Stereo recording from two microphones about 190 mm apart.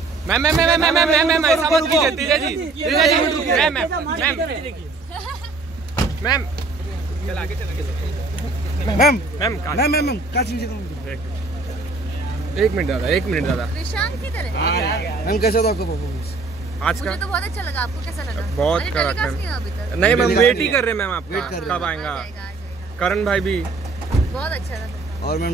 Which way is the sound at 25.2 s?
55° left (ahead or behind).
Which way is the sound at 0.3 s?
15° right (ahead or behind).